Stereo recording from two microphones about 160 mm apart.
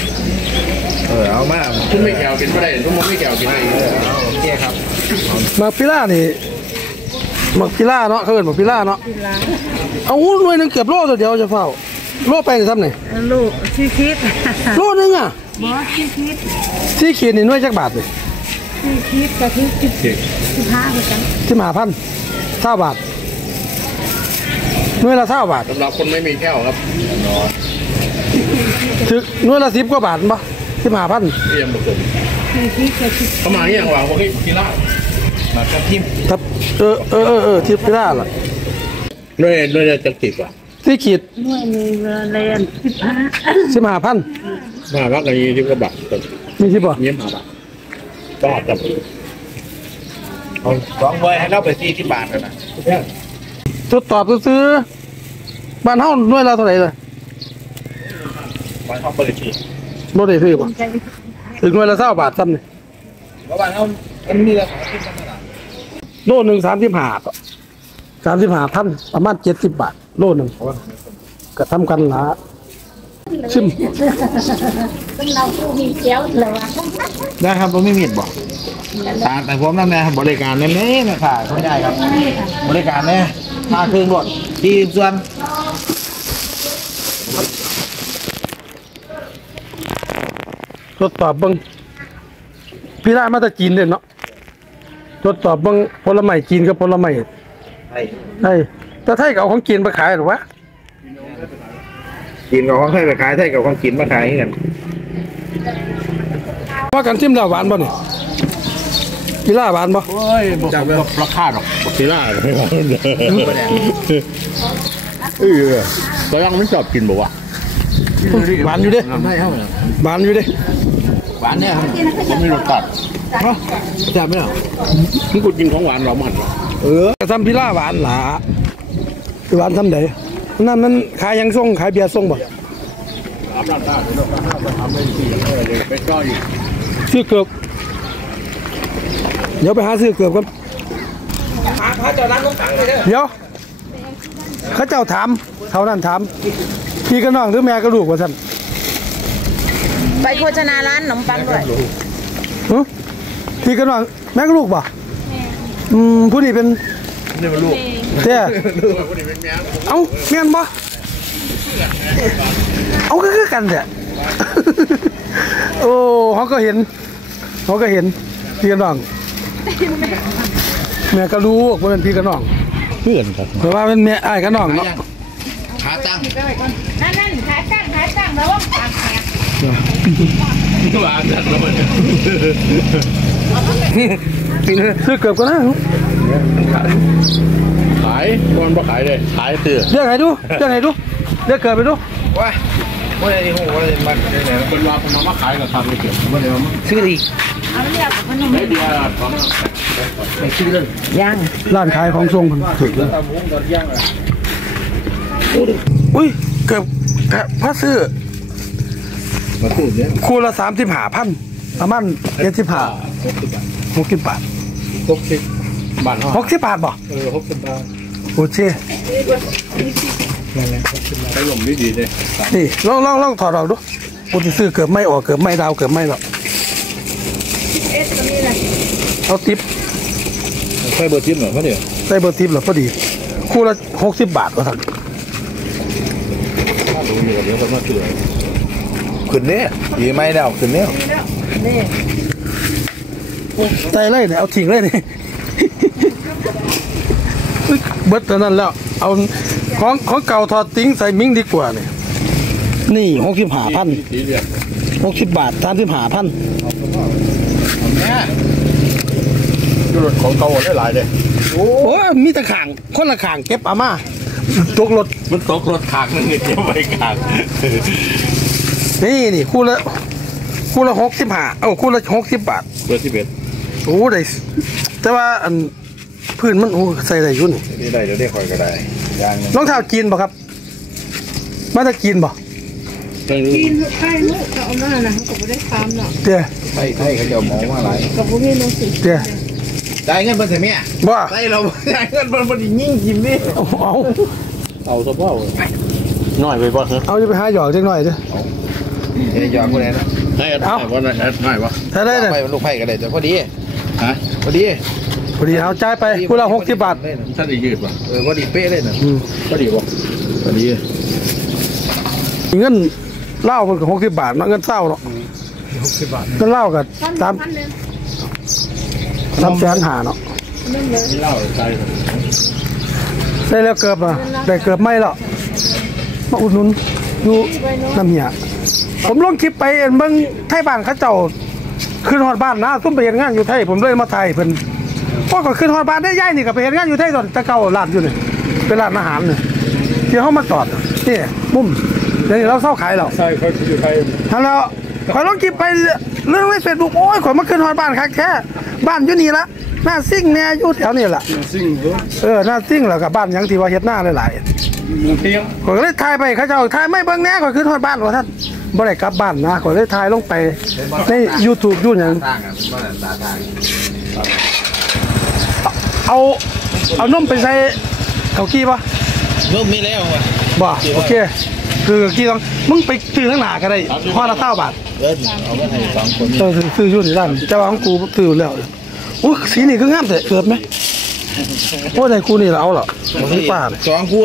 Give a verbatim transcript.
เออเอามาคุณไม่แก้วกินไม่ได้คุณไม่แก้วกินไม่ได้เอาโอเคครับหมักพิล่านี่หมักพิล่าเนาะเขาเอิ้นหมักพิล่าเนาะเอาหุ้นหน่วยนึงเกือบโลตัวเดียวจะเฝ้าโลไปจะทำไหนโลสี่ขีดโลนึงอ่ะบอสี่ขีดสี่ขีดนี่หน่วยจักบาทเลยสี่ขีดกะทิสิบสิบห้าเหมือนกันที่มาพันเท่าบาทหน่วยละเท่าบาทสำหรับคนไม่มีแก้วครับถึงหน่วยละสิบกว่าบาทปะที่มาพันเยี่ยมสุดเขามาอย่างว่าพวกนี้กีฬามาทับทิมทับเออเออเออเออทิมกีฬาล่ะหน่วยหน่วยจะกี่กว่าที่ขีดหน่วยมีเรียนสิบห้าสิบห้าพันมาพักอะไรที่กระบะมีที่บ่เยี่ยมหาบาทก็จับเอาสองใบให้เราไปสี่ที่บาทกันนะทดสอบซื้อบ้านเฮาหน่วยละเท่าไหร่เลยบ้านเฮาบริษัทบริษัทป่ะถึงหน่วยละเท่าบาทซ้ำเนี่ยบ้านเฮาอันนี้ละสามสิบธรรมดาโลหนึ่งสามสิบห้าสามสิบห้าพันประมาณเจ็ดสิบบาทโลหนึ่งก็ทำกันละชิมเราผู้มีเจ้าเลยวะได้ครับผมไม่มีดบอกแต่ผมนั่นแหละบริการนั่นนี่นะค่ะไม่ได้ครับบริการเนี่ยค่าเครื่องรถที่ส่วนทดสอบบังพี่ได้มาแต่จีนเลยเนาะทดสอบบังผลไม้จีนกับผลไม้ไทยไทยแต่ไทยกับของจีนไปขายหรือวะจีนกับของไทยไปขายไทยกับของจีนมาขายกันว่ากันทิมดาวหวานบ่เนี่ยกีฬาหวานบ่โอ้ยจากราคาหรอกกีฬาไม่หวานเออตอนแรกไม่ชอบกินบอกว่าหวานอยู่ดิหวานอยู่ดิหวานเนี่ยผมมีรสตัดเนาะจับไม่หรอมึงกูกินของหวานเรามันเออทำกีฬาหวานหล่ะหวานทำไหนนั่นมันขายยังส่งขายเบียร์ส่งบ่ซื้อเกือบเดี๋ยวไปหาซื้อเกือบกันหาเจ้าร้านน้องตังเลยเดี๋ยวเขาเจ้าถามเขานั่นถามพี่ก็น้องหรือแม่ก็ลูกว่าสั่นไปโฆษณาร้านขนมปังด้วยพี่ก็น้องแม่ก็ลูกป่ะอืมผู้นี้เป็นนี่เป็นลูกเจ้าเอ้าเมียนป่ะเอาก็คือกันเนี่ยโอ้เขาก็เห็นเขาก็เห็นพี่ก็น้องแม่ก็รู้ว่าเป็นพี่ก็น้องเพื่อนครับเพราะว่าเป็นแม่ไอ้ก็น้องเนาะขาตั้งนั่นนั่นขาตั้งขาตั้งแล้วว่าปากแข็งตัวอาจัดเลยซื้อเกือบก็ได้ขายบอลมาขายเลยขายเตือนเรียกไหนดูเรียกไหนดูเรียกเกือบไปดูว้าว่าอะไรที่หูว่าอะไรมันเนี่ยเป็นว่าผมมาขายกับทำไม่เกี่ยวว่าอะไรมั้งซื้อดีเอาเรียกขนมไม่ดีอ่ะของไม่ซื้อเลยย่างร้านขายของทรงถูกเลยอุ้ยเกือบพัดซื้อ คู่ละสามสิบห้าพันประมาณเจ็ดสิบห้าหกสิบบาทหกสิบบาทหกสิบบาทบ่เออหกสิบบาทโอเคนั่นแหละใช้ลมดีดีเลยนี่ลองลองลองถอดออกดูกูจะซื้อเกือบไม่ออกเกือบไม่ดาวเกือบไม่หรอกเอสตรงนี้แหละเอาทิปใส่เบอร์ทิปเหรอเขาเดี๋ยวใส่เบอร์ทิปเหรอพอดีคู่ละหกสิบบาทก็ทั้งดูเดี๋ยวเดี๋ยวเขามาเฉลยขึ้นเนี่ยดีไม่ดาวขึ้นเนี่ยนี่ใส่เลยเนี่ยเอาทิ้งเลยนี่เบิร์ตนั้นแล้วเอาของของเก่าทอดติ้งใส่มิ้งดีกว่าเนี่ยนี่หกสิบห้าพันหกสิบบาทสามสิบห้าพันดูรถของเก่าได้หลายเลยโอ้มีตะข่างคนละข่างเก็บอาม่าตกรถมันตกรถข่างนั่นเองเก็บไว้ข่างนี่นี่คู่ละคู่ละหกสิบห้าเอ้าคู่ละหกสิบบาทเบอร์สิบเอ็ดโอ้ได้แต่ว่าอันพื้นมันโอ้ใส่ได้ยุ่นนี่ได้เดี๋ยวได้คอยก็ได้รองเท้าจีนบ่ครับมาจากจีนบ่จีนไทยลูกเขาเอาหน้านะเขาไม่ได้ทำหรอกเจ้ไทยไทยเขาจะมองว่าอะไรกับพวกนี้น้องสิเจ้ได้เงินเพิ่นใส่เมียบ่ได้เราได้เงินเพิ่นเพิ่นยิ่งกินนี่เอาเอาสะโพกหน่อยไปบ่เหรอเอาจะไปหาหยอกจังหน่อยจ้ะเฮ้ยหยอกคนไหนนะให้เอาคนไหนหน่อยวะถ้าได้เนี่ยลูกไผ่กันเลยแต่พอดีฮะพอดีพอดีเอาจ่ายไปคู่ละหกสิบบาทถ้าได้ยืดป่ะเออพอดีเป๊ะเลยนะพอดีป่ะพอดีเงินเหล้ามันก็หกสิบบาทเงินเศร้าเนาะหกสิบบาทเงินเหล้ากับสามสามแสนหาเนาะเหล้าใช่ได้แล้วเกือบอ่ะได้เกือบไม่หรอกมาอุดหนุนดูน้ำเหี้ยผมลงคลิปไปเมืองไทยบ้านเขาเจ้าขึ้นฮอดบ้านนะซุ่มไปเห็นงานอยู่ไทยผมเลยมาไทยเพิ่นพอก็ขึ้นฮอดบ้านได้ย่ายนี่ก็ไปเห็นงานอยู่ไทยตอนตะเก่าร้านอยู่นี่เป็นร้านอาหารนี่ที่เขามาจอดนี่มุมเดี๋ยวเราเศร้าขายเราใช่เขาอยู่ไทยฮัลโหลขอลงคลิปไปเรื่องในเฟซบุ๊กโอ้ยขอมาขึ้นฮอดบ้านคักแค่บ้านอยู่นี่ละหน้าซิ่งเนี่ยอยู่แถวนี่แหละเออหน้าซิ่งแล้วกับบ้านยังที่ว่าเฮ็ดหน้าหลายๆก็เลยถ่ายไปเขาเจ้าถ่ายไม่เบิ่งแน่ก็ขึ้นฮอดบ้านว่าท่านบ่ได้กลับบ้านนะก็เลยถ่ายลงไปใน ยูทูบ อยู่อย่างเอาเอานมไปใส่เขากี้ปะนมมีแล้วว่ะบ่โอเคคือกี้ต้องมึงไปซื้อทั้งหนาก็ได้ข้อละเท่าบาทเออเอาไปให้สองคนเออซื้ออยู่ที่ร้านเจ้าของกูซื้อแล้วอุ้ยสีนี่คืองามแต่เกิดไหมโอ้ยในกูนี่เราเอาหรอที่ป้าสองกู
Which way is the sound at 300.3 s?
75° right (ahead or behind).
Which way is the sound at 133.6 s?
45° left (ahead or behind).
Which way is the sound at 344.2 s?
10° left (ahead or behind).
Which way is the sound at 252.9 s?
55° right (ahead or behind).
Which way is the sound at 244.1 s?
40° right (ahead or behind).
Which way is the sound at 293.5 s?
45° left (ahead or behind).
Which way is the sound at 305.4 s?
10° left (ahead or behind).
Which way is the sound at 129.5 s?
15° left (ahead or behind).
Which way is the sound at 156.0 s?
10° left (ahead or behind).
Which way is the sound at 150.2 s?
90° right.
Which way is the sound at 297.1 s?
25° left (ahead or behind).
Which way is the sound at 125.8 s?
75° right (ahead or behind).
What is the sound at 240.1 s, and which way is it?
Speech, 10° right (ahead or behind).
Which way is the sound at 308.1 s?
70° right (ahead or behind).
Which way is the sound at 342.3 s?
10° right (ahead or behind).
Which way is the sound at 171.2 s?
20° left (ahead or behind).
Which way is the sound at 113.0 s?
50° right (ahead or behind).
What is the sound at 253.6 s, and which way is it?
Speech, 35° right (ahead or behind).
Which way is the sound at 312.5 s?
5° right (ahead or behind).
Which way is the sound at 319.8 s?
5° right (ahead or behind).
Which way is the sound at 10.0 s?
15° left (ahead or behind).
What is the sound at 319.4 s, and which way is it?
Speech, 5° left (ahead or behind).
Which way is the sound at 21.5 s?
5° left (ahead or behind).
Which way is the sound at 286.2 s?
Centre (ahead or behind).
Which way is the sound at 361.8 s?
10° left (ahead or behind).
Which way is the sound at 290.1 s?
20° left (ahead or behind).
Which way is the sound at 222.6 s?
5° right (ahead or behind).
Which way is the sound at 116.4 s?
50° right (ahead or behind).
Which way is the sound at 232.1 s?
Centre (ahead or behind).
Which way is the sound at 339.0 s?
5° right (ahead or behind).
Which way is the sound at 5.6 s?
5° left (ahead or behind).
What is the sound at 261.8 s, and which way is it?
Speech, 90° right.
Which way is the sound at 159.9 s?
5° left (ahead or behind).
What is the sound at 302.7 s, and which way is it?
Speech, 50° right (ahead or behind).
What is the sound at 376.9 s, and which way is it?
Speech, 15° right (ahead or behind).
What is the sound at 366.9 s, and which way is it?
Speech, centre (ahead or behind).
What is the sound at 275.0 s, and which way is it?
Speech, 5° right (ahead or behind).